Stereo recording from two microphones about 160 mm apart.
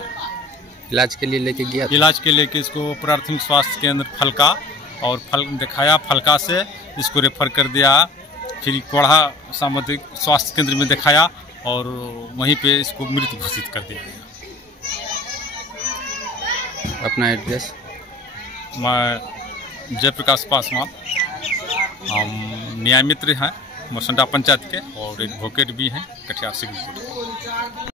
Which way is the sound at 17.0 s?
5° right (ahead or behind).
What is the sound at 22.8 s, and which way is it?
A man's voice, 25° left (ahead or behind).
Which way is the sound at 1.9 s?
30° left (ahead or behind).